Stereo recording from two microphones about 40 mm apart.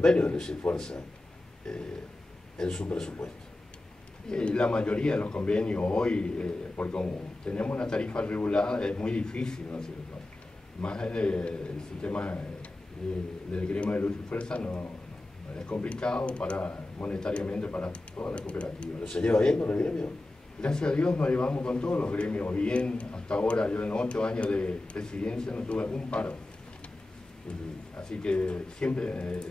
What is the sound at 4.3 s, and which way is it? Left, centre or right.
A man's voice, left.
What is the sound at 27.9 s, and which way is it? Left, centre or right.
A man's voice, left.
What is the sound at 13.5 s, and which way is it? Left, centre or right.
A man's voice, left.